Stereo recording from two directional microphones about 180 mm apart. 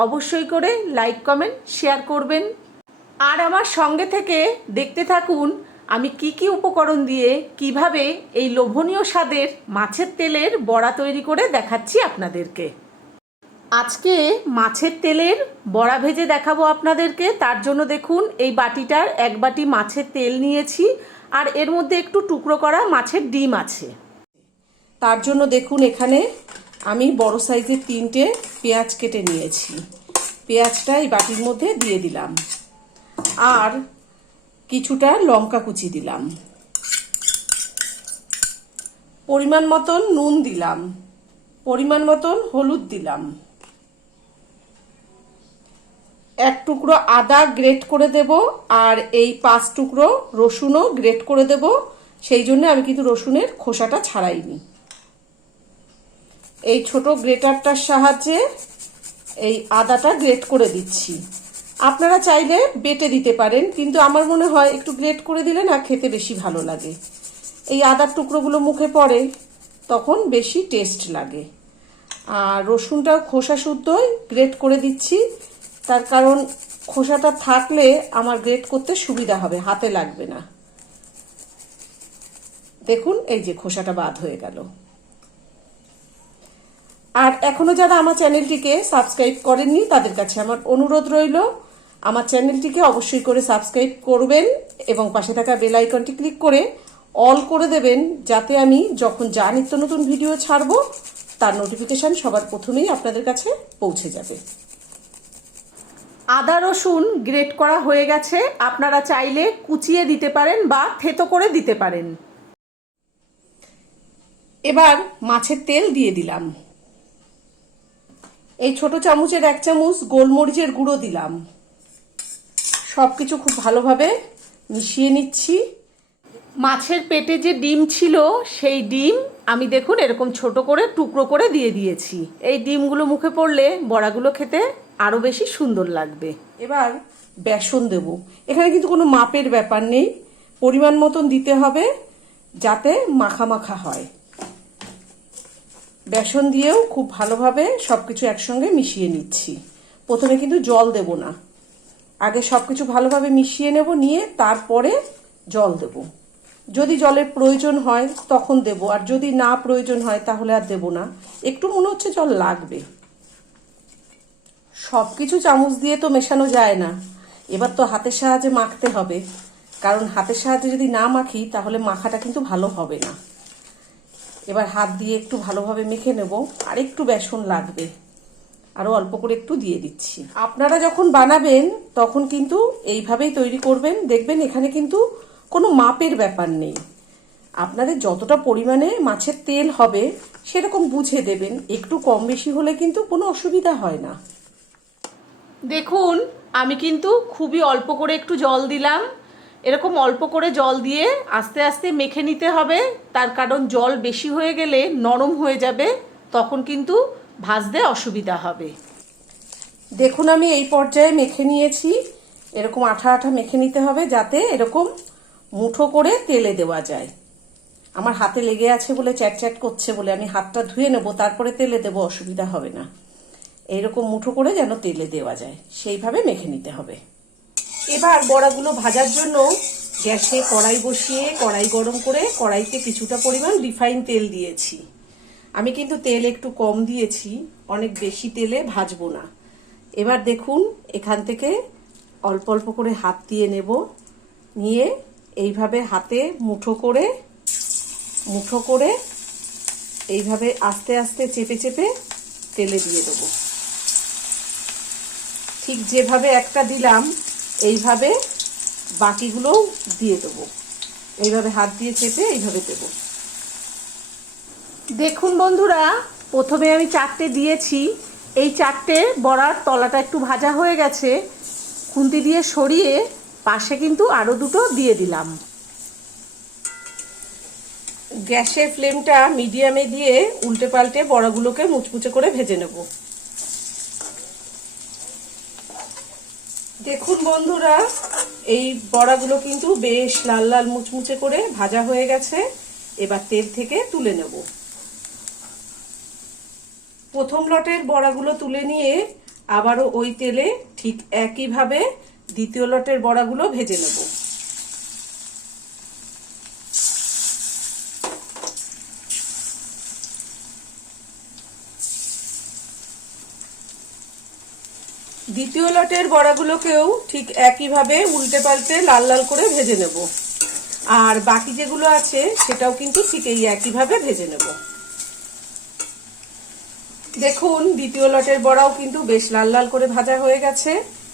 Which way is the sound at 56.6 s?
30° right (ahead or behind).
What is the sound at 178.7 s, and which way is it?
Speech, 30° right (ahead or behind).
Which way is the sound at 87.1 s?
30° right (ahead or behind).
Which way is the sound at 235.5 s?
40° right (ahead or behind).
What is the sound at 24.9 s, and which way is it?
A woman's voice, 30° right (ahead or behind).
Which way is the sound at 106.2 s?
15° right (ahead or behind).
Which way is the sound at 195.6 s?
Centre (ahead or behind).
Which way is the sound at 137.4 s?
30° right (ahead or behind).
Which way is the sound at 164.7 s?
25° right (ahead or behind).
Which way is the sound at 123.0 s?
25° right (ahead or behind).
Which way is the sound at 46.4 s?
30° right (ahead or behind).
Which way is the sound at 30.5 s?
30° right (ahead or behind).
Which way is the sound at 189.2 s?
30° right (ahead or behind).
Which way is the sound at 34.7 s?
30° right (ahead or behind).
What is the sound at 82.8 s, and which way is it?
Speech, 30° right (ahead or behind).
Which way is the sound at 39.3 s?
25° right (ahead or behind).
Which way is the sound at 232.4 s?
25° right (ahead or behind).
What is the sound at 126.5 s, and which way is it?
A woman's voice, 10° right (ahead or behind).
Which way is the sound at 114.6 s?
35° right (ahead or behind).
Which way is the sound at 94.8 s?
30° right (ahead or behind).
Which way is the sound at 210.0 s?
25° right (ahead or behind).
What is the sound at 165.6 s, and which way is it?
Speech, 25° right (ahead or behind).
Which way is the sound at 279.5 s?
25° right (ahead or behind).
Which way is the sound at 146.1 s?
25° right (ahead or behind).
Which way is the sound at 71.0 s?
30° right (ahead or behind).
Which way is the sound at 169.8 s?
30° right (ahead or behind).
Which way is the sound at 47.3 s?
30° right (ahead or behind).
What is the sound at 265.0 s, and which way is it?
Speech, 20° right (ahead or behind).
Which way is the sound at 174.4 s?
30° right (ahead or behind).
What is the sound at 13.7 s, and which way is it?
Speech, 20° right (ahead or behind).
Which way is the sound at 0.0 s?
10° right (ahead or behind).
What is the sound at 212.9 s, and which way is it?
Speech, 25° right (ahead or behind).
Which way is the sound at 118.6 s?
35° right (ahead or behind).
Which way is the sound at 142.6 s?
30° right (ahead or behind).